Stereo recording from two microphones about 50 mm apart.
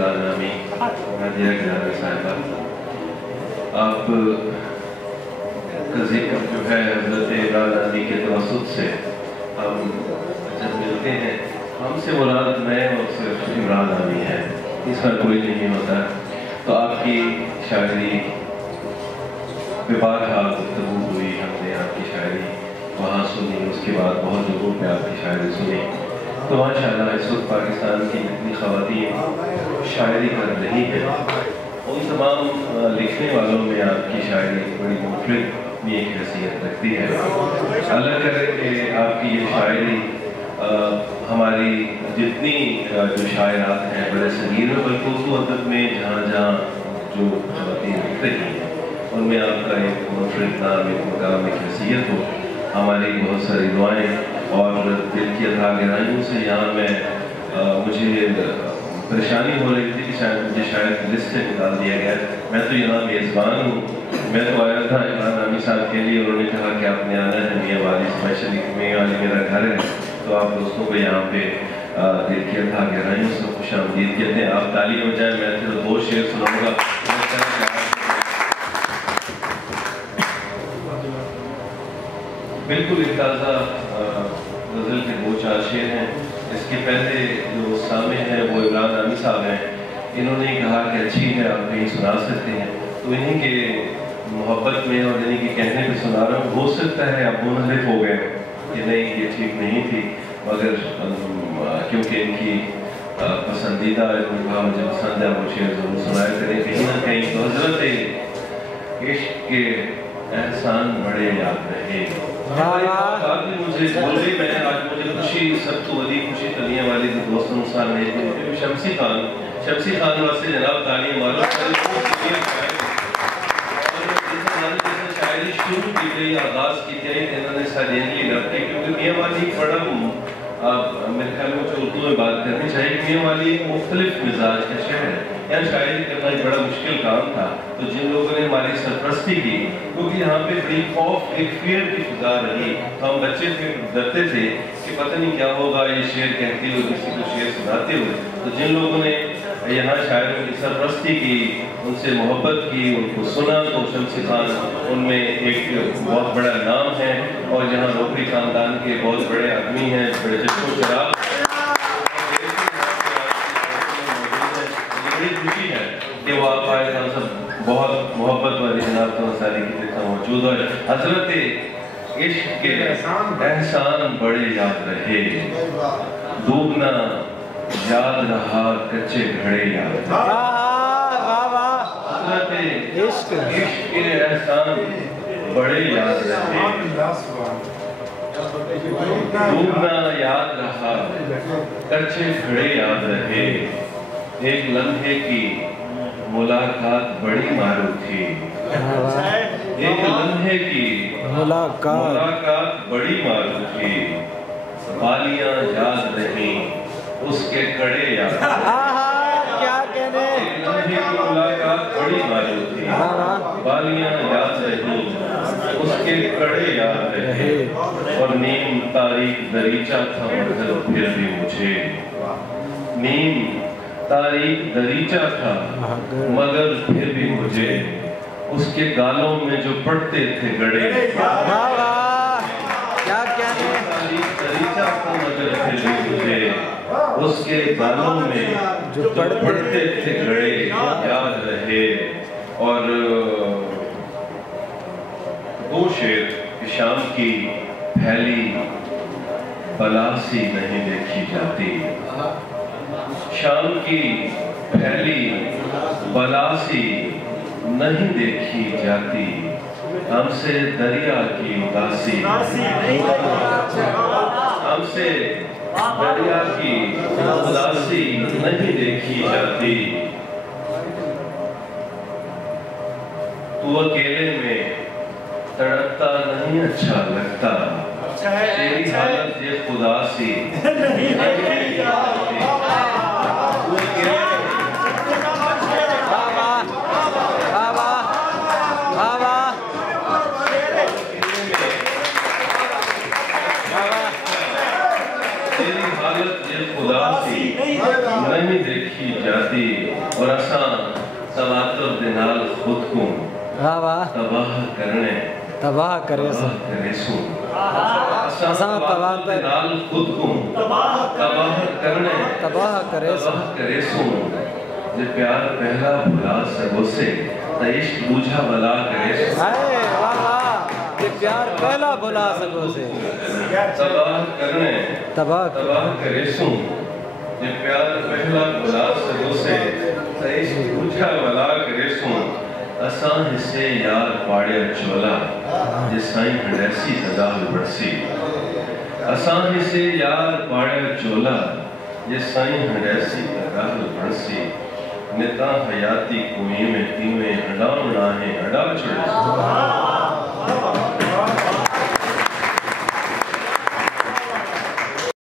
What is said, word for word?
आप का जिक्र जो है हज़रत इब्राहिम के तवस्सुत से हम जब मिलते हैं, हमसे मुराद मैं और सिर्फ इब्राहिम है, इसका कोई नहीं होता। तो आपकी शायरी बेबारहा गुफ्तगू हुई, हमने आपकी शायरी वहाँ सुनी, उसके बाद बहुत जगहों पे आपकी शायरी सुनी। तो माशाअल्लाह इस वक्त पाकिस्तान की जितनी ख़वातीन शायरी कर रही हैं, उन तमाम लिखने वालों में आपकी शायरी बड़ी मुफरद में एक हैसियत रखती है। अल्लाह करे कि आपकी ये शायरी हमारी जितनी जो शायरात हैं बड़े सगीर बल्कि उर्दू अदब में जहाँ जहाँ जो ख़वातीन लिख रही हैं उनमें आपका एक मुफरद नाम, एक मकाम, एक हैसियत हो। हमारी बहुत सारी दुआएँ और दिल की अथा गहराइयों से यहाँ मैं आ, मुझे परेशानी हो रही थी कि शायद मुझे शायद लिस्ट से निकाल दिया गया। मैं तो यहाँ मेज़बान हूँ, मैं तो आया था इमरान नामी साहब के लिए, उन्होंने कहा कि आपने आना है मियाँ वाली स्पेशली में वाली मेरा घर है, तो आप दोस्तों को यहाँ पे दिल की अथा गहराइयों से खुश आमदीद कहते हैं। आप ताली हो जाए, मैं फिर दो शेर सुनाऊँगा। बिल्कुल एक ताज़ा गज़ल के दो चार शेर हैं। इसके पहले जो सामे हैं वो इमरान नामी साहब हैं, इन्होंने कहा कि अच्छी है आप कहीं सुना सकते हैं, तो इन्हीं के मोहब्बत में और इन्हीं के कहने पे सुना रहा हूँ। हो सकता है आप मुनहरिफ हो गए कि नहीं ये ठीक नहीं थी, मगर क्योंकि इनकी पसंदीदा कहा मुझे पसंद है वो शेर ज़रूर सुनाया करें। कहीं ना कहीं तो हज़रत इश्क़ के एहसान बड़े याद रहे। मुझे बोले मैं आज मुझे खुशी सब तो बड़ी खुशी तलियाँ वाली जो दोस्तों साल नहीं शमसी खान शमसी खान वास्ते जनाब तालियां मारो। शायरी शुरू की गई, आगाज़ की गई, इन्होंने साइलेंटली रखते क्योंकि मियाँ वाली बड़ा मेरे ख्याल में उर्दू में बात करनी चाहिए। मियाँ वाली मुख्तलिफ मिजाज का शहर है, यहाँ शायरी करना एक बड़ा मुश्किल काम था। तो जिन लोगों ने हमारी सरपरस्ती की, क्योंकि यहाँ पे बड़ी खौफ एक फियर की फिजा रही, तो हम बच्चे फिर डरते थे कि पता नहीं क्या होगा ये शेर कहते हुए, किसी को शेर सुनाते हुए। तो जिन लोगों ने यहाँ शायरों की सरपरस्ती की, उनसे मोहब्बत की, उनको सुना, तो शमसी खान उनमें एक बहुत बड़ा नाम है। और यहाँ रोकड़ी ख़ानदान के बहुत बड़े आदमी हैं, बड़े चश्मो चराग, बड़ी खुशी है कि वो आप आए हम सब बहुत मोहब्बत वाली जनाब तो अंसारी की तरह मौजूद है। हज़रत इश्क़ के एहसान बड़े याद रहे, डूबना याद रहा, कच्चे घड़े याद रहे। हज़रत इश्क़ के एहसान बड़े याद रहे, डूबना याद रहा, कच्चे घड़े याद रहे, एक लम्हे की मुलाकात बड़ी मारू थी, एक लम्हे की मुलाकात बड़ी मारू थी, बालियां याद नहीं उसके कड़े याद क्या कहने, एक लम्हे की मुलाकात बड़ी मारू थी, बालियां याद नहीं उसके कड़े याद रहे, और नीम तारीख दरीचा था मगर फिर भी मुझे, नीम तारीख दरीचा था मगर फिर भी मुझे उसके गालों में जो पड़ते थे गड़े, क्या कहने, तारीख दरीचा था मगर फिर भी मुझे उसके गालों में जो पड़ते थे गड़े याद रहे। और दो शेर, शाम की फैली बलासी नहीं देखी जाती, शाम की फैली बलासी नहीं देखी जाती, हमसे दरिया की उदासी, हमसे दरिया की उदासी नहीं देखी जाती, तू अकेले में तड़पता नहीं अच्छा लगता, तेरी हालत ये खुदा सी नहीं देखी जाती, तू अकेले तेरी हालत ये खुदा सी नहीं देखी जाती, और असा तवातुर दे नाल खुद को तबाह करने तबाह करे करे सो, असा तवातुर दे नाल खुद को तबाह करने तबाह करे करे सो, जे प्यार पहला भुला सको से त इश्क दूजा भला करे सो, हाय वाह वाह, जे प्यार पहला भुला सको से तबाह करने तबाह तबाह करे सो, जे प्यार पहला भुला सको से त इश्क दूजा भला करे सो, असा हिस्से यार पाड़े चोला जे साईं हंडैसी तगाह बरसी, असा हिस्से यार पाड़े चोला जे साईं हंडैसी तगाह बरसी, निता हयाती कुएं में तीवे अड़ा उड़ा है अड़ा चढ़े,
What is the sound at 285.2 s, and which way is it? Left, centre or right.
Run, right.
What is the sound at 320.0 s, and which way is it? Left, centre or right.
Music, left.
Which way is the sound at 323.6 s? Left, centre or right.
Centre.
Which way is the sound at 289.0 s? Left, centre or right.
Centre.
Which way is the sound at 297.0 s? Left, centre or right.
Right.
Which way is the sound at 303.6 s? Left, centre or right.
Left.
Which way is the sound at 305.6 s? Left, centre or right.
Left.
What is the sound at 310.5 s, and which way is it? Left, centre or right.
A man's voice, right.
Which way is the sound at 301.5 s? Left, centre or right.
Centre.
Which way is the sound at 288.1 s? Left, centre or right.
Centre.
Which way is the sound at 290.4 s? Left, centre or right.
Right.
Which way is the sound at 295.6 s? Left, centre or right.
Centre.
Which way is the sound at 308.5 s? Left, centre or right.
Left.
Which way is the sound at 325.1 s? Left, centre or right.
Left.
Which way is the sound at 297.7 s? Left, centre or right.
Centre.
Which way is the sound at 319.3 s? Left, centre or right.
Left.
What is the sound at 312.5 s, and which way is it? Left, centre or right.
A man's voice, left.